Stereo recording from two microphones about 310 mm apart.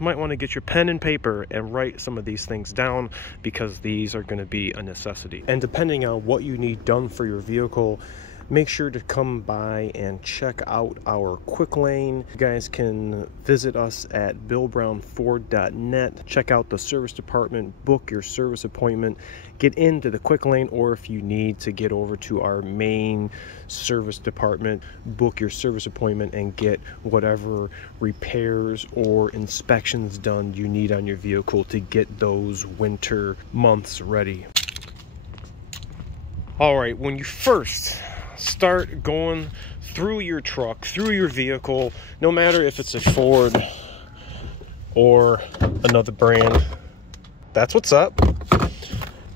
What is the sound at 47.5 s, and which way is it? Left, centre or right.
Speech, centre.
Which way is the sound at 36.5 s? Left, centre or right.
Centre.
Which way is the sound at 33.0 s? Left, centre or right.
Left.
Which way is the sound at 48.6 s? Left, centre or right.
Centre.